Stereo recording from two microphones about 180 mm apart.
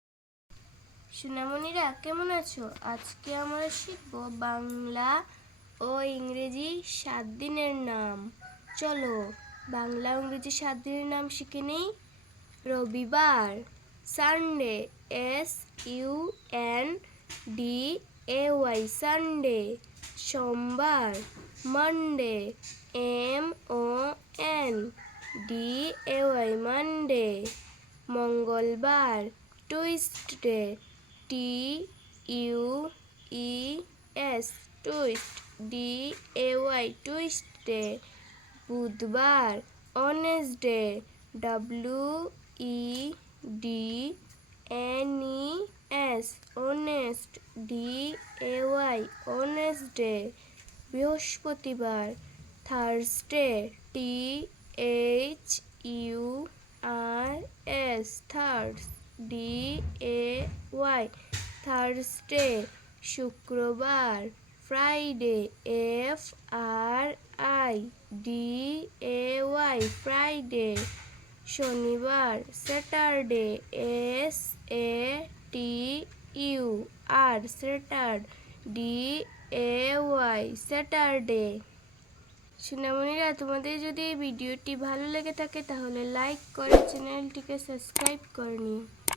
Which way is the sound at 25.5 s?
30° right (ahead or behind).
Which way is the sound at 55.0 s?
30° right (ahead or behind).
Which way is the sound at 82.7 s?
30° right (ahead or behind).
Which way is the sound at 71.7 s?
30° right (ahead or behind).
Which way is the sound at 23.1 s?
30° right (ahead or behind).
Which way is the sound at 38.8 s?
30° right (ahead or behind).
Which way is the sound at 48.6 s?
30° right (ahead or behind).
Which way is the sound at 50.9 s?
35° right (ahead or behind).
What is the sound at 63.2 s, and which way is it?
Speech, 30° right (ahead or behind).